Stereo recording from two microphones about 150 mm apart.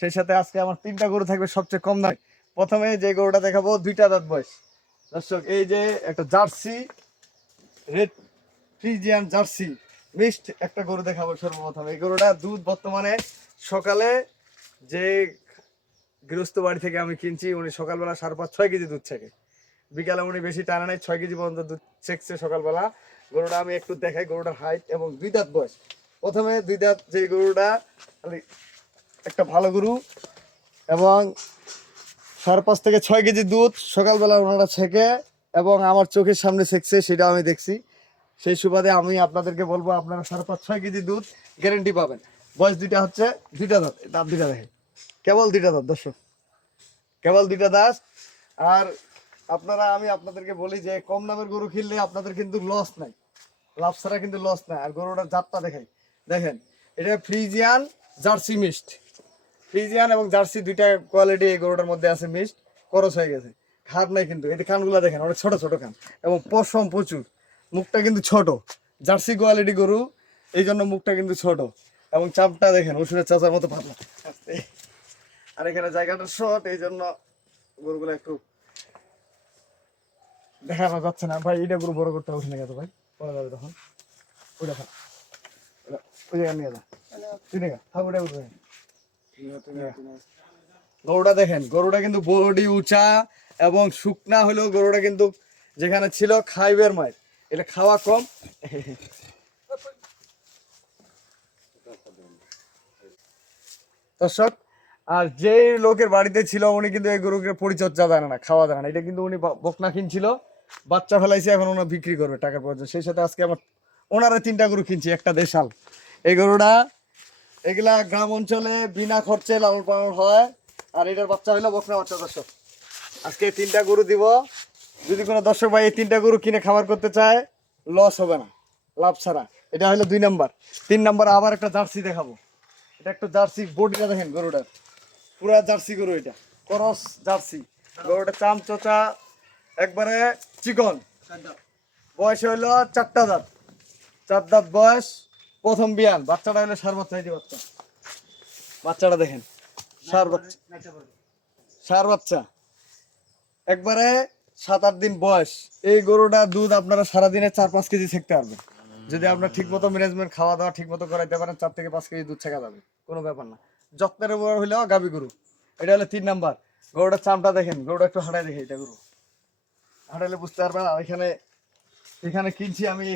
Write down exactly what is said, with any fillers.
সেই সাথে আজকে আমার তিনটা গরু থাকবে সবচেয়ে কম দামে। প্রথমে যে গরুটা দেখাবো দুইটা দাঁত বয়স দর্শক, এই যে একটা jersey red Friesian jersey mixed একটা গরু দেখাবো সর্বপ্রথম। এই গরুটা দুধ বর্তমানে সকালে যে গৃহস্থ বাড়ি থেকে আমি কিনছি উনি সকালবেলা সাড়ে পাঁচ ছয় কেজি দুধ ছেঁকে, বিকালে উনি বেশি টানা নেই, ছয় কেজি পর্যন্ত দুধ ছেঁকছে সকালবেলা। গরুটা আমি একটু দেখাই, গরুটার হাইট এবং দুই দাঁত বয়স। প্রথমে দুই দাঁত যে গরুটা একটা ভালো গরু এবং সাড়ে পাঁচ থেকে ছয় কেজি দুধ সকালবেলা ওনারা ছেঁকে এবং আমার চোখের সামনে ছেঁকছে, সেটা আমি দেখছি। সেই সুবাদে আমি আপনাদেরকে বলবো আপনারা সাড়ে পাঁচ ছয় কেজি দুধ গ্যারেন্টি পাবেন। বয়স দুইটা হচ্ছে দুইটা দাঁত, দাঁত দুইটা দেখে কেবল দুইটা দাঁত দর্শক, কেবল দুইটা দাঁত। আর আপনারা আমি আপনাদেরকে বলি যে কম দামের গরু কিনলে আপনাদের কিন্তু লস নাই, লাভ ছাড়া কিন্তু লস নাই। আর গরুটার জাতটা দেখাই, দেখেন এটা ফ্রিজিয়ান জার্সি মিক্সড, ফ্রিজিয়ান এবং জার্সি দুইটা কোয়ালিটি এই গরুটার মধ্যে আছে, মিক্সড করস হয়ে গেছে, খাট নাই কিন্তু। এই খানগুলো দেখেন অনেক ছোট ছোট খান এবং পশম প্রচুর, মুখটা কিন্তু ছোট, জার্সি কোয়ালিটি গরু এই জন্য মুখটা কিন্তু ছোট এবং চাপটা দেখেন ওষুধের চাচার মতো পাতলা। আর এখানে জায়গাটা শর্ট এই জন্য গরুগুলো একটু দেখানো যাচ্ছে না। ভাই এটা গরু বড় করতে উঠে না গেছে ভাই, পরে যাবে তখন ওইটা খা ওই জায়গা নিয়ে যা ঠিক আছে থাক ওটা উঠবে। গরুটা দেখেন, গরুটা কিন্তু বডি উঁচা এবং শুকনা হলেও গরুটা কিন্তু যেখানে ছিল খাইবের মায়ের, এটা খাওয়া কম। দর্শক আর যে লোকের বাড়িতে ছিল উনি কিন্তু এই গরুকে পরিচর্যা জানে না, খাওয়া জানে না, এটা কিন্তু উনি বকনা কিনছিল, বাচ্চা ফেলাইছে, এখন ওনার বিক্রি করবে টাকার প্রয়োজন। সেই সাথে আজকে আমার ওনারা তিনটা গরু কিনছি, একটা দেশাল। এই গরুটা এগুলা গ্রাম অঞ্চলে বিনা খরচে লালন পালন হয়, আর এটার বাচ্চা হইলো বকনা বাচ্চা। দর্শক আজকে তিনটা গরু দিব, যদি কোনো দর্শক ভাই এই তিনটা গরু কিনে খাবার করতে চায় লস হবে না, লাভ ছাড়া। এটা হলো দুই নাম্বার। তিন নাম্বার আবার একটা জার্সি দেখাবো, এটা একটা জার্সি, বডিটা দেখেন গরুটার পুরা জার্সি গরু, এটা করস জার্সি গরুটা, চাম চোচা একবারে চিকন, বয়স হইলো চারটা দাঁত, চার দাঁত বয়স, প্রথম বিয়ান। বাচ্চাটা হলো সার বাচ্চা, এই বাচ্চা বাচ্চাটা দেখেন সার বাচ্চা, সার বাচ্চা একবারে সাত আট দিন বয়স। এই গরুটা দুধ আপনারা সারাদিনে চার পাঁচ কেজি ছেঁকতে পারবেন, যদি আপনার ঠিক মতো ম্যানেজমেন্ট খাওয়া দাওয়া ঠিক মতো করাইতে পারেন, চার থেকে পাঁচ কেজি দুধ ছেঁকা যাবে, কোনো ব্যাপার না। যত্নের উপর হইলেও গাভী গরু। এটা হলো তিন নাম্বার। গরুটার চামটা দেখেন, গরুটা একটু হাঁটাই দেখে, এটা গরু হাঁটাইলে বুঝতে পারবেন। এখানে এখানে কিনছি আমি।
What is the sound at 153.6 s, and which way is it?
A man's voice, 35° left (ahead or behind).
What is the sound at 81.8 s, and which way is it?
Speech, 25° left (ahead or behind).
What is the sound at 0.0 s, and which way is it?
Speech, 20° right (ahead or behind).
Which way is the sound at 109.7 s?
35° left (ahead or behind).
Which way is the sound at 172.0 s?
20° right (ahead or behind).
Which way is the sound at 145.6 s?
45° left (ahead or behind).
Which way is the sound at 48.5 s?
70° left (ahead or behind).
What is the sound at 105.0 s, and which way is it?
Speech, 10° left (ahead or behind).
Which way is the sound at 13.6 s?
10° left (ahead or behind).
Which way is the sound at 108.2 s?
20° left (ahead or behind).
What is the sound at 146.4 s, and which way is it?
Speech, 60° left (ahead or behind).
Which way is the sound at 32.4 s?
45° right (ahead or behind).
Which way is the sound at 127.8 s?
40° right (ahead or behind).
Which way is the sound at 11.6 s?
25° right (ahead or behind).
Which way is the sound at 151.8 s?
60° left (ahead or behind).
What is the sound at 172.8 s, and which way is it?
Speech, 30° right (ahead or behind).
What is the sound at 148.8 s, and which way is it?
A man's voice, 45° left (ahead or behind).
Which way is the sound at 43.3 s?
35° left (ahead or behind).